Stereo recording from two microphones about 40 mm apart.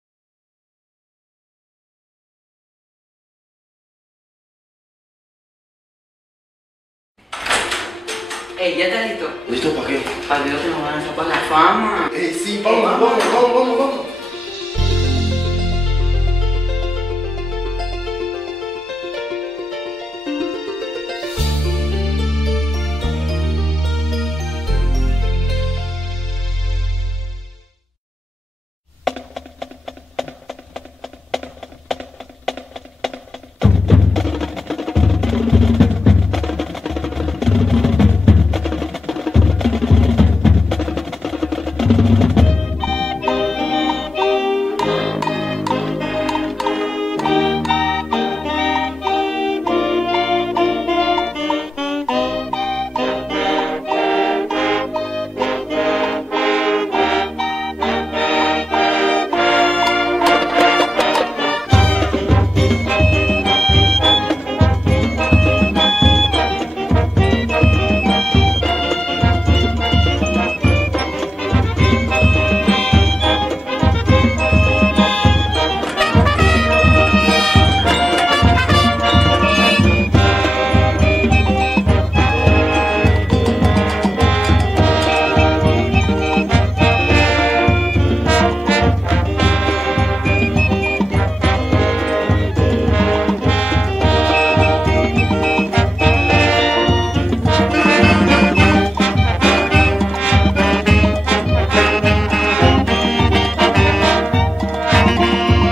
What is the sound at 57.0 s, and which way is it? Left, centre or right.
Music, centre.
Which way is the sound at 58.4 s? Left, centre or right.
Left.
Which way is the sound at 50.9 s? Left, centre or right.
Centre.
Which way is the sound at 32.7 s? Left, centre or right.
Centre.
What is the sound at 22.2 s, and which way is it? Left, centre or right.
Music, centre.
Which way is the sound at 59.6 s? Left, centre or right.
Centre.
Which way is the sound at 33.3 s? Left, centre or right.
Centre.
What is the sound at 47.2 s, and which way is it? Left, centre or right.
Music, centre.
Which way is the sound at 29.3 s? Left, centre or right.
Centre.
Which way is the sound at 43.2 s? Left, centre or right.
Centre.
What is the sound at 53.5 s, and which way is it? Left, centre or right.
Accordion, centre.